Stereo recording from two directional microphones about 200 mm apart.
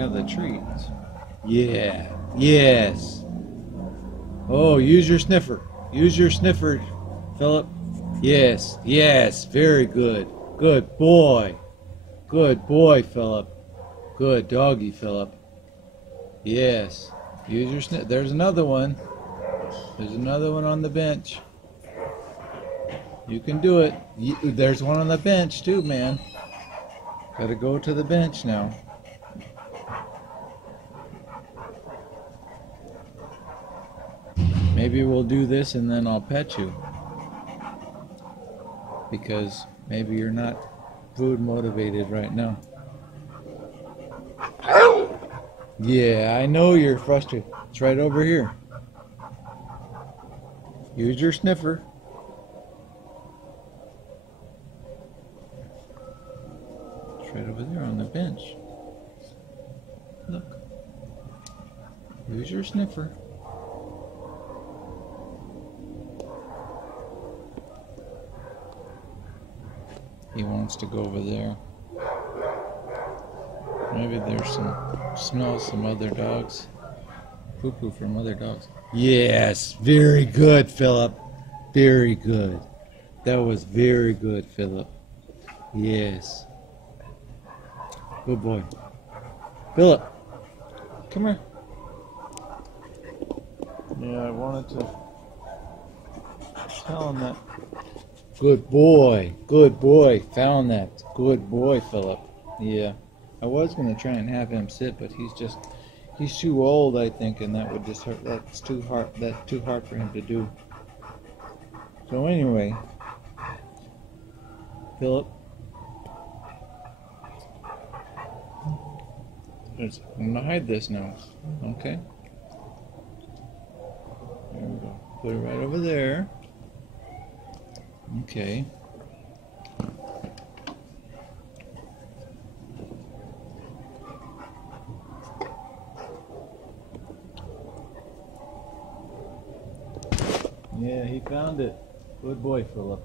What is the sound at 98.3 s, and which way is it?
Speech, 40° left (ahead or behind).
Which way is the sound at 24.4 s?
30° left (ahead or behind).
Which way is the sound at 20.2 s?
30° left (ahead or behind).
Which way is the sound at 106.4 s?
30° left (ahead or behind).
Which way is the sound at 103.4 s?
40° left (ahead or behind).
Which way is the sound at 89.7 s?
30° left (ahead or behind).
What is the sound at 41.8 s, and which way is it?
Speech, 25° left (ahead or behind).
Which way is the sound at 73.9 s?
35° left (ahead or behind).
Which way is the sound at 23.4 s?
25° left (ahead or behind).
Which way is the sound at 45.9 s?
20° left (ahead or behind).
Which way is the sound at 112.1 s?
35° left (ahead or behind).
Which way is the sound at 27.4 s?
30° left (ahead or behind).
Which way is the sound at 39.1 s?
30° left (ahead or behind).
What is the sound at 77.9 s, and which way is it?
Speech, 35° left (ahead or behind).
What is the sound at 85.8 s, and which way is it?
Speech, 25° left (ahead or behind).